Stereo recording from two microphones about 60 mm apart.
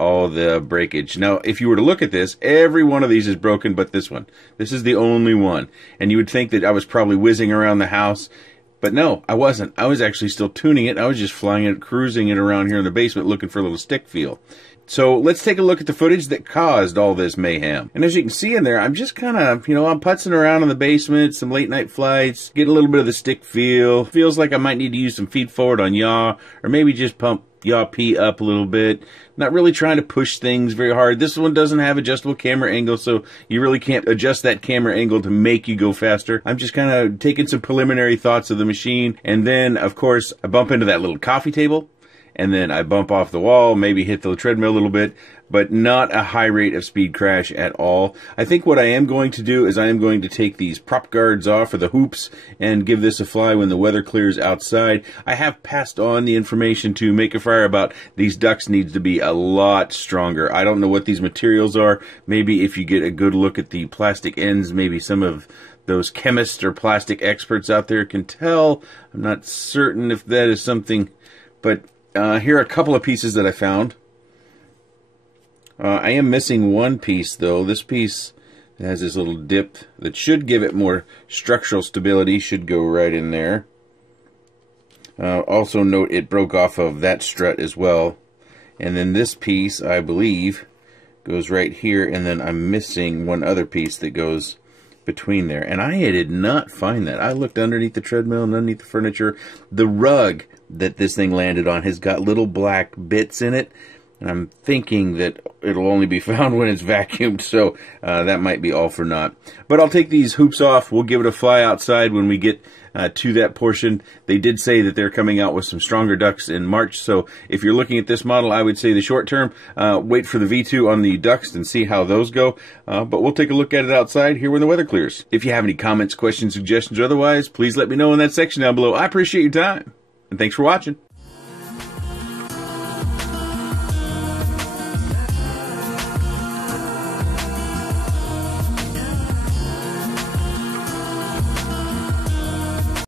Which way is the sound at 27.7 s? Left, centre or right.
Right.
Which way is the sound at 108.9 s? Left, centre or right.
Right.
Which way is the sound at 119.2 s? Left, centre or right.
Right.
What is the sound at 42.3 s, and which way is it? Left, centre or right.
Speech, right.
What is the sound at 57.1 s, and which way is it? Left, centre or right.
Speech, centre.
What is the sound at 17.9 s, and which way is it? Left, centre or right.
Speech, right.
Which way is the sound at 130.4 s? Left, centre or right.
Right.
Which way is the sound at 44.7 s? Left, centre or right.
Centre.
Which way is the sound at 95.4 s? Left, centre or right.
Right.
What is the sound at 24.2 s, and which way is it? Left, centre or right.
Speech, right.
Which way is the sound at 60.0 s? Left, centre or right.
Right.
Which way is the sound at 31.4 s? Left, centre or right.
Centre.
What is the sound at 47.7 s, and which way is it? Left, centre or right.
Speech, right.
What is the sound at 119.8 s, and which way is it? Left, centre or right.
Speech, right.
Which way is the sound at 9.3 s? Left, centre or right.
Centre.